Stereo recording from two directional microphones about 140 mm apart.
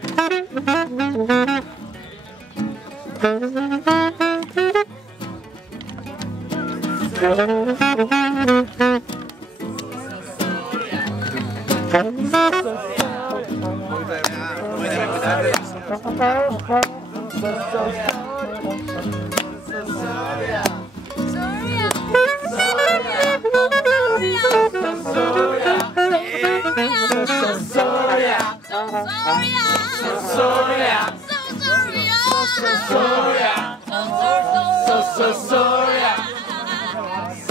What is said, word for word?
So sorry.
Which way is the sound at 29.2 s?
30° left (ahead or behind).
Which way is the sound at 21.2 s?
25° left (ahead or behind).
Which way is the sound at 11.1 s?
35° left (ahead or behind).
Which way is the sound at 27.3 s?
25° left (ahead or behind).